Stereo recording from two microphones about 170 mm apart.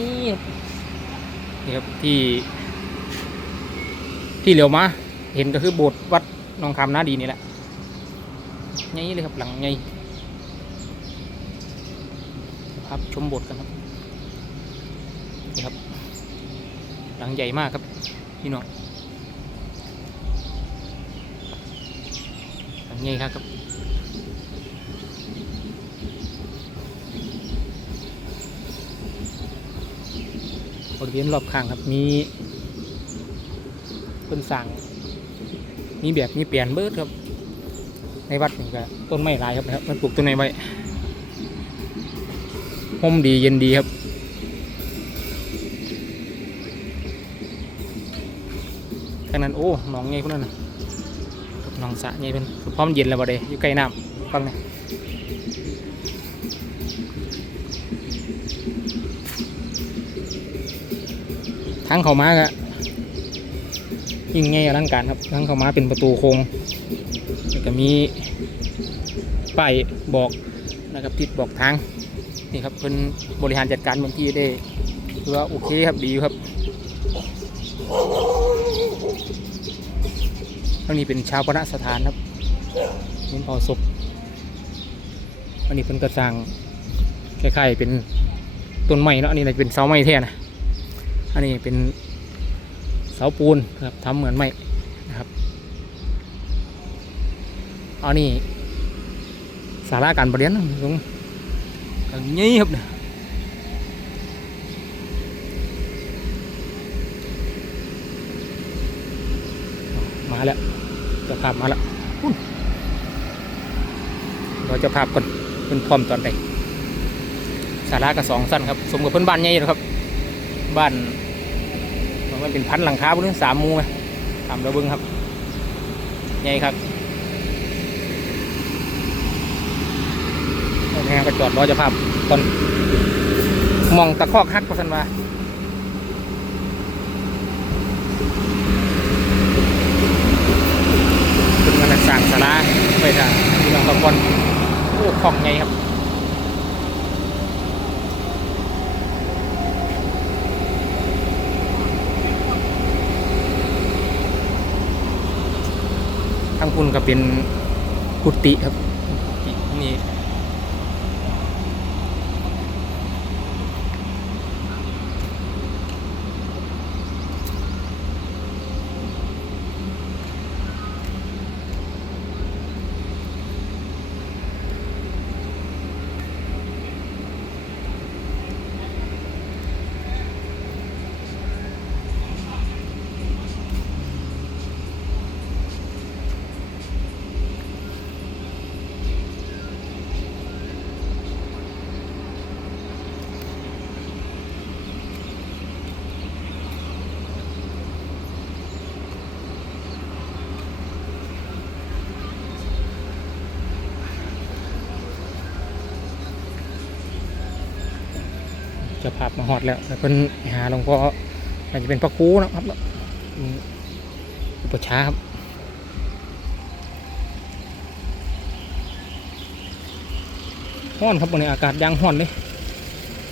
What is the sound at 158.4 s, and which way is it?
Speech, 15° left (ahead or behind).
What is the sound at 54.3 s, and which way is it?
A man's voice, 15° left (ahead or behind).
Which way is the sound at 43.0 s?
10° left (ahead or behind).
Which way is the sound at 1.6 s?
5° left (ahead or behind).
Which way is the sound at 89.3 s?
25° left (ahead or behind).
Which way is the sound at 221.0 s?
45° left (ahead or behind).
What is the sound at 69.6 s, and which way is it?
Speech, 40° left (ahead or behind).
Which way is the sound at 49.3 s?
Centre (ahead or behind).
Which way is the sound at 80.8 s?
10° left (ahead or behind).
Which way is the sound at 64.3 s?
50° left (ahead or behind).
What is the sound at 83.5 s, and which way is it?
Speech, 35° left (ahead or behind).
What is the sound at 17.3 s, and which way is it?
Speech, centre (ahead or behind).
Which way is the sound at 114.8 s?
10° left (ahead or behind).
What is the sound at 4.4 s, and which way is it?
Speech, centre (ahead or behind).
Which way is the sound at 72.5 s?
Centre (ahead or behind).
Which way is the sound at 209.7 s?
25° left (ahead or behind).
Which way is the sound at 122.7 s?
15° left (ahead or behind).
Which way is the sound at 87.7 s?
20° left (ahead or behind).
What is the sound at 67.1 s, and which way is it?
Bird, 45° left (ahead or behind).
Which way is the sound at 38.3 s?
20° left (ahead or behind).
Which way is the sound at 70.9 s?
30° left (ahead or behind).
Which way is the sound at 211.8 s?
10° left (ahead or behind).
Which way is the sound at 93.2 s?
35° left (ahead or behind).